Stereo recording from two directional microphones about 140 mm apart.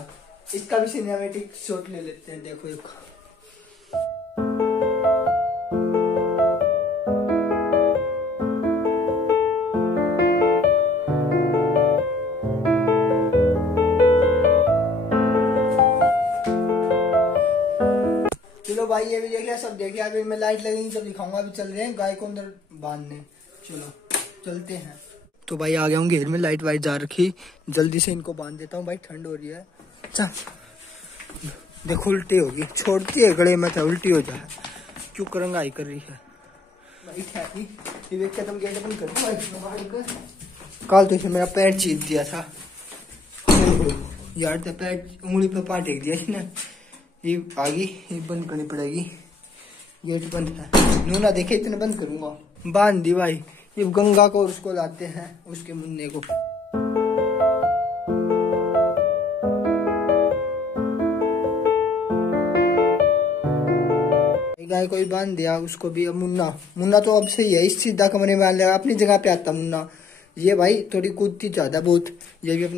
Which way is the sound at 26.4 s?
10° right (ahead or behind).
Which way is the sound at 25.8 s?
25° right (ahead or behind).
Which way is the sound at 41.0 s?
20° left (ahead or behind).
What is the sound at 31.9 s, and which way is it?
Speech, 20° left (ahead or behind).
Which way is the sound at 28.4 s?
15° left (ahead or behind).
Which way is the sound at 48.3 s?
20° right (ahead or behind).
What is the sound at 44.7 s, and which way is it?
A man's voice, 5° right (ahead or behind).